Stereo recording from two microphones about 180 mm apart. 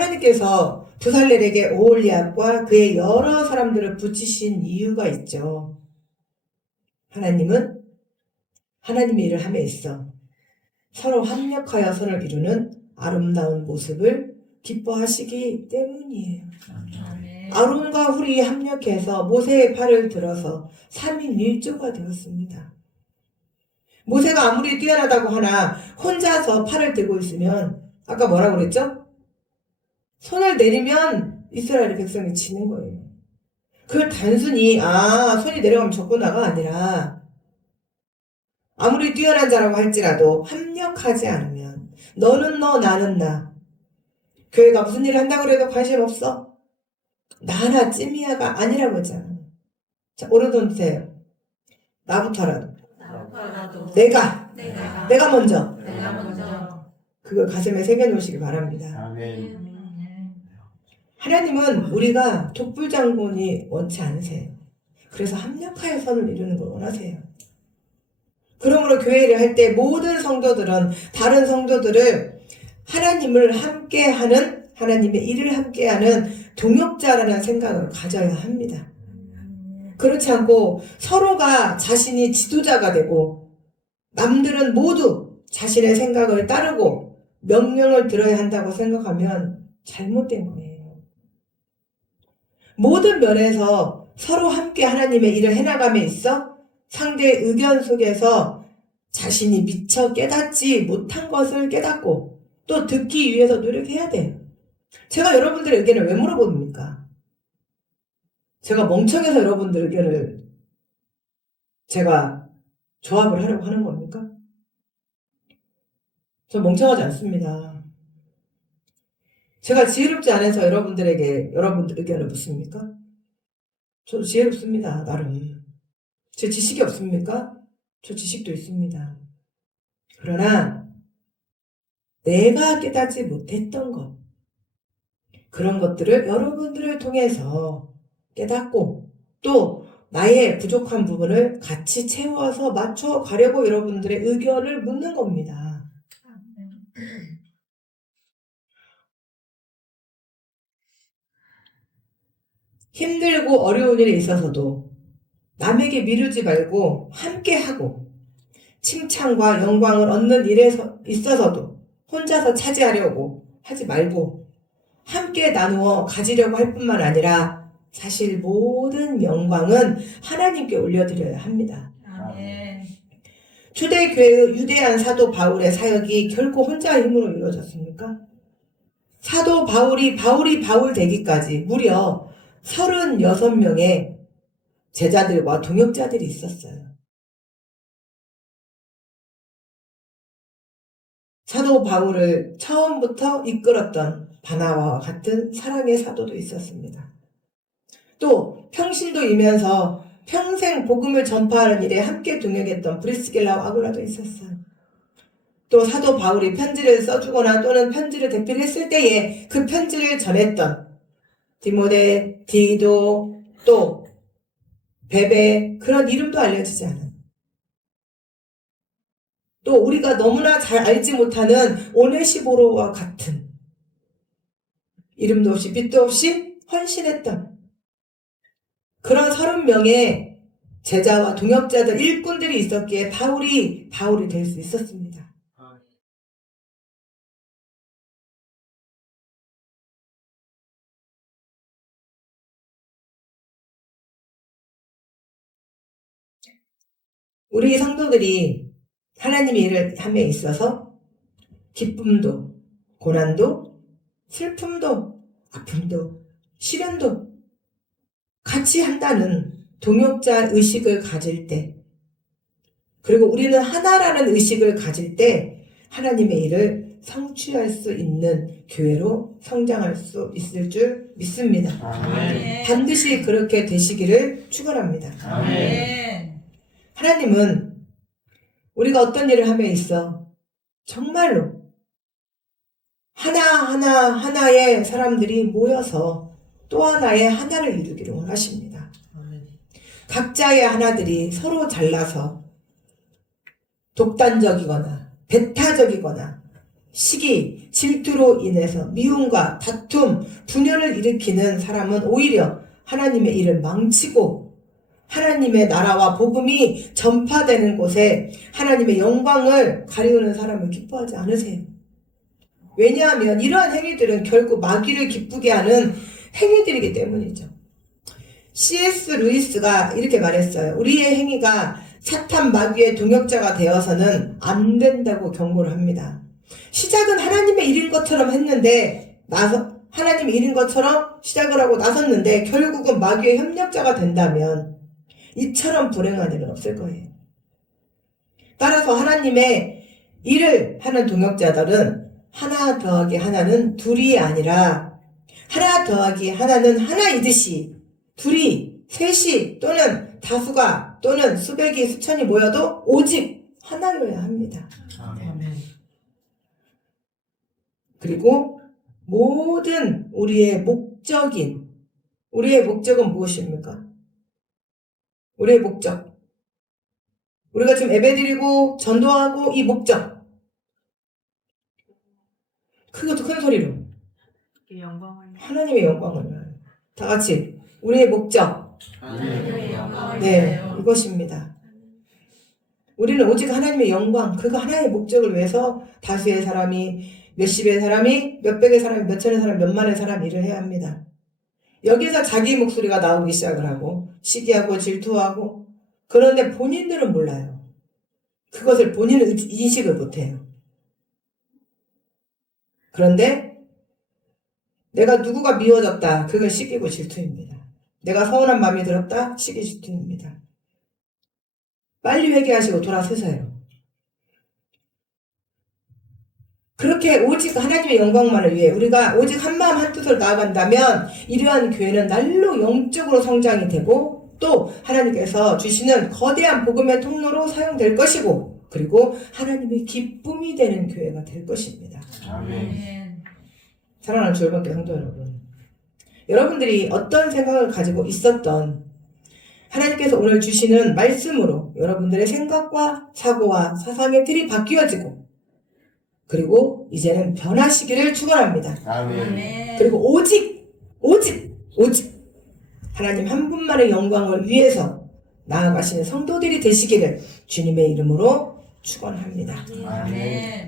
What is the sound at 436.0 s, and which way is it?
Speech, 45° left (ahead or behind).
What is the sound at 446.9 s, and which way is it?
Speech, 45° left (ahead or behind).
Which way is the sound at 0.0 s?
45° left (ahead or behind).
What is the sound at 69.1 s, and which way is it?
A woman's voice, 45° left (ahead or behind).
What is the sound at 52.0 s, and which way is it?
A man's voice, 45° left (ahead or behind).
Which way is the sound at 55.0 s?
45° left (ahead or behind).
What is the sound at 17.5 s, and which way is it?
Speech, 45° left (ahead or behind).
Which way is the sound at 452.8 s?
45° left (ahead or behind).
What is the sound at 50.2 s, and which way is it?
A man's voice, 45° left (ahead or behind).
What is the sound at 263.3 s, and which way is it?
Speech, 45° left (ahead or behind).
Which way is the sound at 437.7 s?
45° left (ahead or behind).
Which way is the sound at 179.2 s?
45° left (ahead or behind).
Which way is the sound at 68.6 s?
45° left (ahead or behind).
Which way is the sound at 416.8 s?
45° left (ahead or behind).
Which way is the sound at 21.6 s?
45° left (ahead or behind).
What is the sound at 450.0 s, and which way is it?
Speech, 45° left (ahead or behind).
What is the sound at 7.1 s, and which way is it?
Speech, 45° left (ahead or behind).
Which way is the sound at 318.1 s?
45° left (ahead or behind).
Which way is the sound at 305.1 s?
45° left (ahead or behind).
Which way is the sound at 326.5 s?
45° left (ahead or behind).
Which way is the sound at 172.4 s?
50° right (ahead or behind).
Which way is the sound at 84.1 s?
45° left (ahead or behind).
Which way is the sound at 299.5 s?
45° left (ahead or behind).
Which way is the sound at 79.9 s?
45° left (ahead or behind).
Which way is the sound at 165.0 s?
45° left (ahead or behind).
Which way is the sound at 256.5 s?
45° left (ahead or behind).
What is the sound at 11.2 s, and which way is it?
Speech, 45° left (ahead or behind).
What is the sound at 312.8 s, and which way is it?
Speech, 45° left (ahead or behind).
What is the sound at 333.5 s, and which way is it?
A woman's voice, 45° left (ahead or behind).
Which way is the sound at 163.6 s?
45° left (ahead or behind).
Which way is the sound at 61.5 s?
45° left (ahead or behind).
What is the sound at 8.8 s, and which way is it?
Speech, 45° left (ahead or behind).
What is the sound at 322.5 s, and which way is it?
A woman's voice, 45° left (ahead or behind).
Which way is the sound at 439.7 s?
45° left (ahead or behind).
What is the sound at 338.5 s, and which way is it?
A woman's voice, 45° left (ahead or behind).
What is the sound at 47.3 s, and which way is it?
A man's voice, 45° left (ahead or behind).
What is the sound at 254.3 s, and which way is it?
Speech, 45° left (ahead or behind).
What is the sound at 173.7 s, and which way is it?
Speech, 45° left (ahead or behind).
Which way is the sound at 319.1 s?
45° left (ahead or behind).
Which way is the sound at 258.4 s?
45° left (ahead or behind).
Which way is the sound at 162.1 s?
45° left (ahead or behind).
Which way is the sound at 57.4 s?
45° left (ahead or behind).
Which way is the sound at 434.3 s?
45° left (ahead or behind).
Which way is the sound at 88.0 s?
45° left (ahead or behind).